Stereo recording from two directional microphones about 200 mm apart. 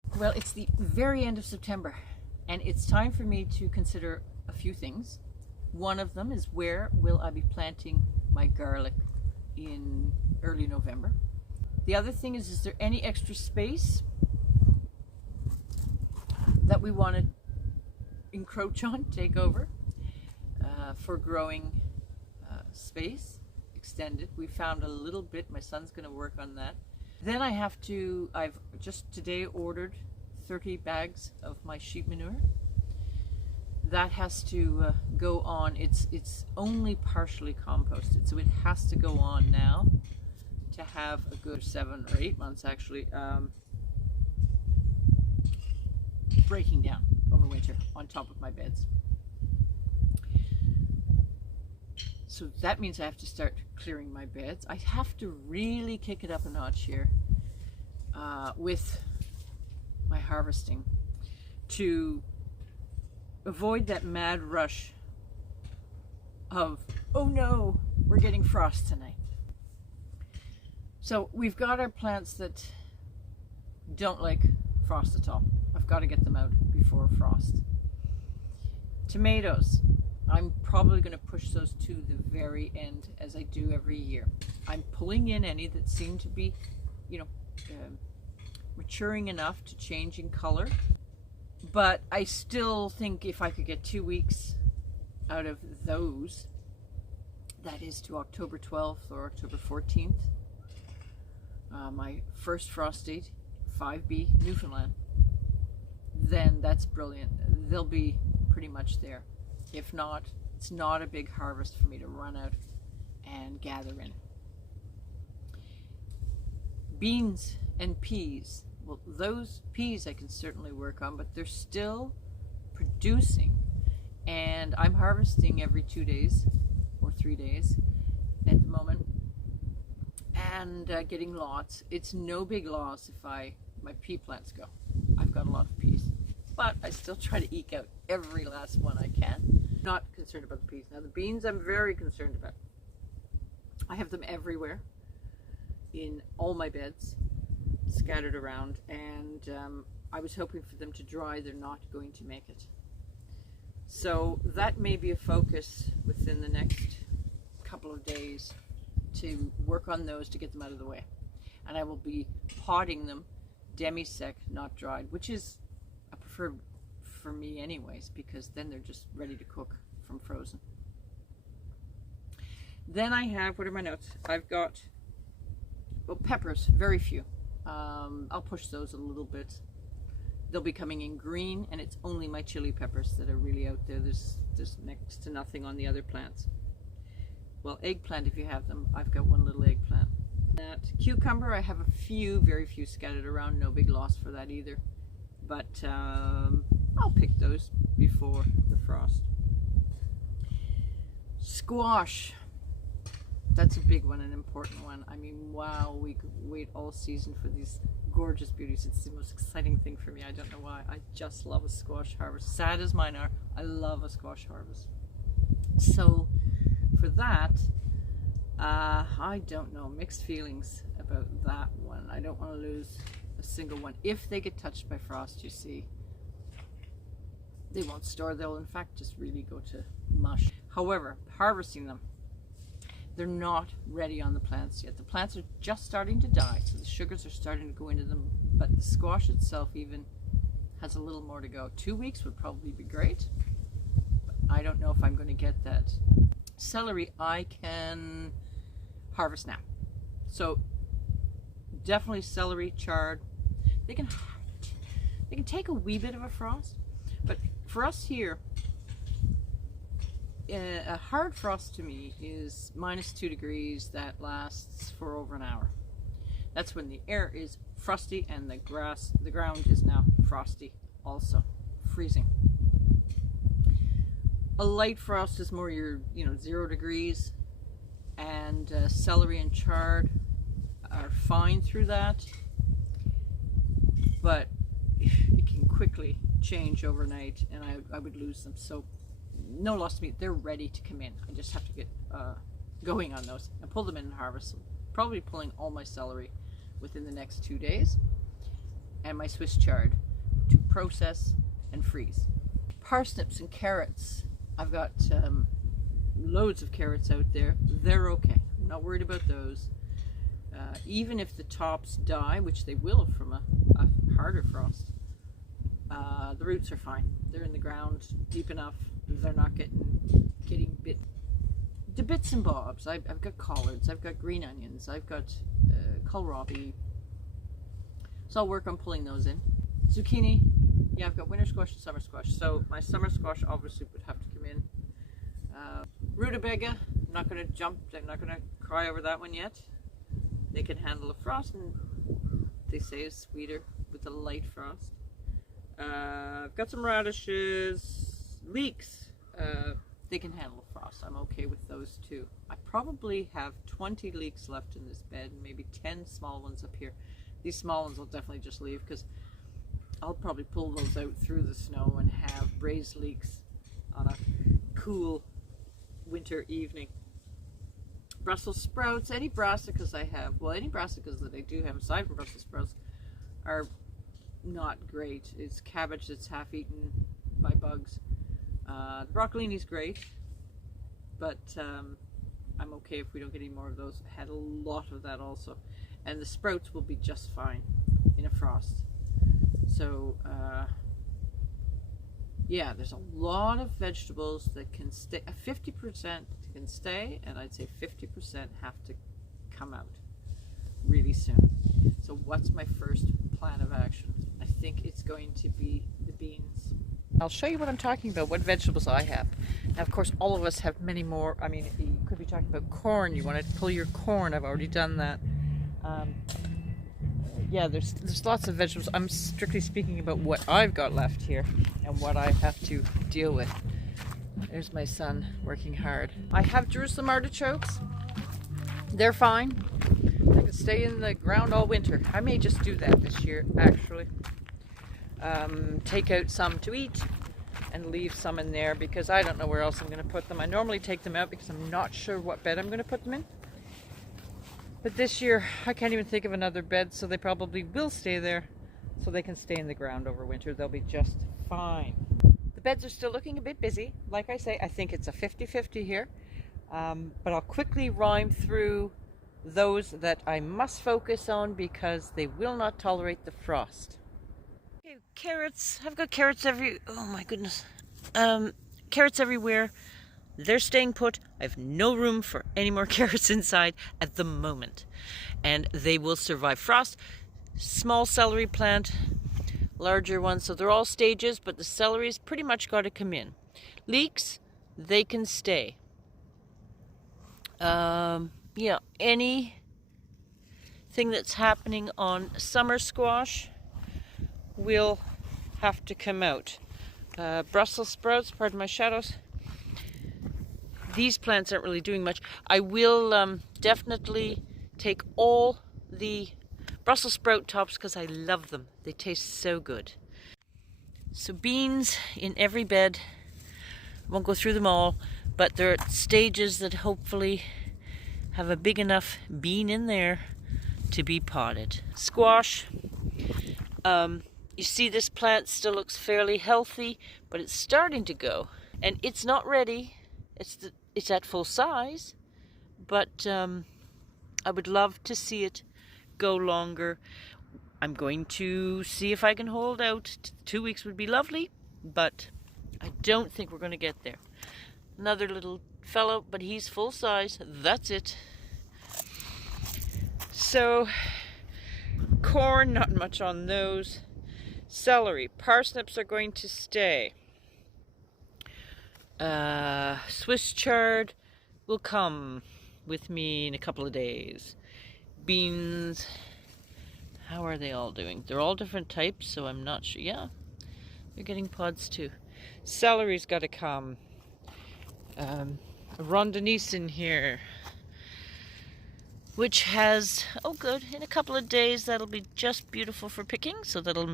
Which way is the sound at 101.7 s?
5° left (ahead or behind).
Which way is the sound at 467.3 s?
Centre (ahead or behind).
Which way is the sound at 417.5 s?
Centre (ahead or behind).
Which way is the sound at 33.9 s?
5° left (ahead or behind).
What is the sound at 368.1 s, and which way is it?
Speech, 5° left (ahead or behind).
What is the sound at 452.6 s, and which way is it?
Speech, 5° right (ahead or behind).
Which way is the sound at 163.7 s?
5° left (ahead or behind).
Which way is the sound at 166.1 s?
5° left (ahead or behind).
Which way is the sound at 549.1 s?
5° left (ahead or behind).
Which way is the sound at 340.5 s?
5° left (ahead or behind).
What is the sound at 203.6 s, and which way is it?
Speech, 5° left (ahead or behind).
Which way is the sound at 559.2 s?
5° left (ahead or behind).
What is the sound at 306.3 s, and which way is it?
Speech, 5° left (ahead or behind).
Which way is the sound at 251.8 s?
5° left (ahead or behind).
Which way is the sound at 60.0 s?
5° left (ahead or behind).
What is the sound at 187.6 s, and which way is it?
Speech, 5° left (ahead or behind).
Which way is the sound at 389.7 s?
5° left (ahead or behind).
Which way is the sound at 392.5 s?
5° left (ahead or behind).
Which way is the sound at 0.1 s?
Centre (ahead or behind).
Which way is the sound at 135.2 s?
5° left (ahead or behind).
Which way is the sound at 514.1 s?
Centre (ahead or behind).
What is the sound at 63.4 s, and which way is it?
Speech, 5° left (ahead or behind).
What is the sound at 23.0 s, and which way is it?
Speech, centre (ahead or behind).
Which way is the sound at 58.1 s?
Centre (ahead or behind).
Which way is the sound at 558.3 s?
5° left (ahead or behind).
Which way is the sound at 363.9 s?
5° left (ahead or behind).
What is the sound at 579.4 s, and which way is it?
Speech, centre (ahead or behind).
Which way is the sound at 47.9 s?
5° left (ahead or behind).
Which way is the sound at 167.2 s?
5° left (ahead or behind).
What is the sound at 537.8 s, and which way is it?
Speech, centre (ahead or behind).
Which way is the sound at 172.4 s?
5° left (ahead or behind).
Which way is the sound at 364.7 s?
5° left (ahead or behind).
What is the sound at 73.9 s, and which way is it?
Speech, centre (ahead or behind).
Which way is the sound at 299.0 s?
5° left (ahead or behind).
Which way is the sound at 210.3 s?
5° left (ahead or behind).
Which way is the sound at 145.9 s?
5° left (ahead or behind).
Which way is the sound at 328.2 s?
5° left (ahead or behind).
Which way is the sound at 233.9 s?
5° left (ahead or behind).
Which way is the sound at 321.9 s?
5° left (ahead or behind).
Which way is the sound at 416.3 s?
25° left (ahead or behind).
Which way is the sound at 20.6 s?
Centre (ahead or behind).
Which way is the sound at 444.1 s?
Centre (ahead or behind).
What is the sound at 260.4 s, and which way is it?
Speech, 5° left (ahead or behind).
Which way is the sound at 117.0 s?
5° left (ahead or behind).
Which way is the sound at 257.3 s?
Centre (ahead or behind).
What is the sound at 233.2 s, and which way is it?
Speech, 5° left (ahead or behind).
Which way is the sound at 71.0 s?
5° left (ahead or behind).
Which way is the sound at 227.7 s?
5° left (ahead or behind).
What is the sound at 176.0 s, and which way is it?
Speech, 5° left (ahead or behind).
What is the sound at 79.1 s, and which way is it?
Speech, 5° left (ahead or behind).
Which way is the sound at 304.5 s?
5° left (ahead or behind).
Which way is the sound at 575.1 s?
5° right (ahead or behind).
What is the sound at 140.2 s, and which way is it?
Speech, 5° left (ahead or behind).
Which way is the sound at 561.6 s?
5° left (ahead or behind).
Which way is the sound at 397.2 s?
5° left (ahead or behind).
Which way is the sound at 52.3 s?
5° left (ahead or behind).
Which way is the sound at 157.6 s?
5° left (ahead or behind).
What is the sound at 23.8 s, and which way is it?
Speech, 5° left (ahead or behind).